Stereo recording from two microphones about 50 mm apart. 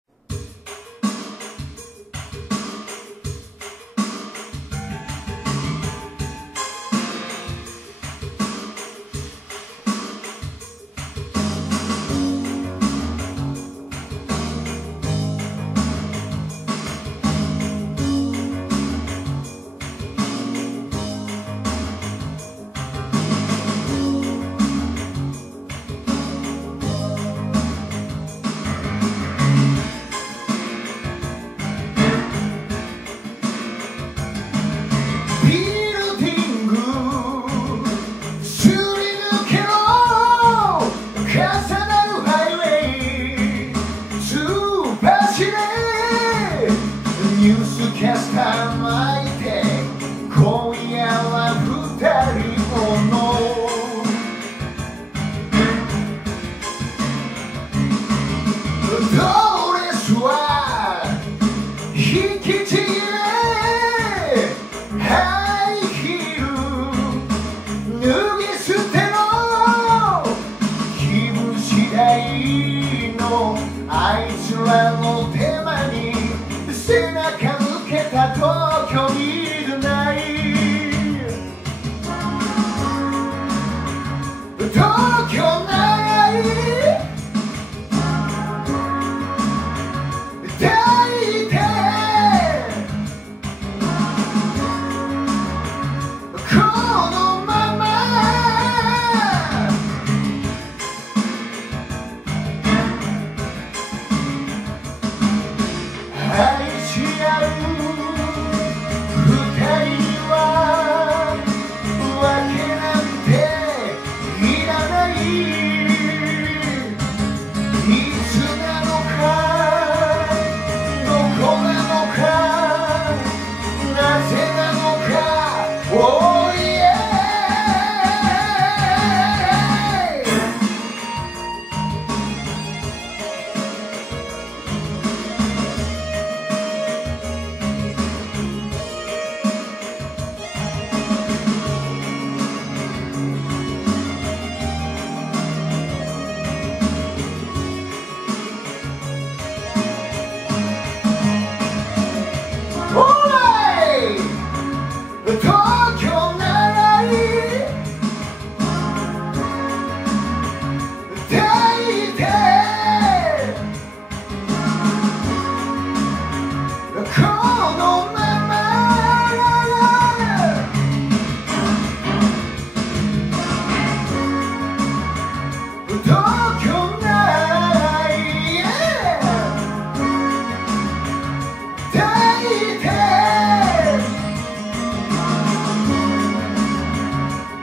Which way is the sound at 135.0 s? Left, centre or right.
Centre.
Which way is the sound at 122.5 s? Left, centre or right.
Centre.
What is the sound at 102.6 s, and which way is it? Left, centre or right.
Music, centre.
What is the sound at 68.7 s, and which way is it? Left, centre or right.
Music, centre.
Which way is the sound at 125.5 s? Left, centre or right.
Centre.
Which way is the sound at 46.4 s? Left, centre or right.
Centre.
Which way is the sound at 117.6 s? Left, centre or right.
Centre.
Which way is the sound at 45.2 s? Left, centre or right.
Centre.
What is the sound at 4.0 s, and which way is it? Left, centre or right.
Music, centre.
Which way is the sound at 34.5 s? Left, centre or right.
Centre.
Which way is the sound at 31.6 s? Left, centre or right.
Centre.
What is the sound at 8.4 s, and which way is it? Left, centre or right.
Music, centre.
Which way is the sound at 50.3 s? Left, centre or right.
Centre.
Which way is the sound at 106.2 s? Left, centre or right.
Centre.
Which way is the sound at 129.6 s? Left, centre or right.
Centre.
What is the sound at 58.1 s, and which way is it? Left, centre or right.
Music, centre.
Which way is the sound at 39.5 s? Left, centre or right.
Left.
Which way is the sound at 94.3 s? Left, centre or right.
Centre.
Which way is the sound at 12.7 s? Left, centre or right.
Centre.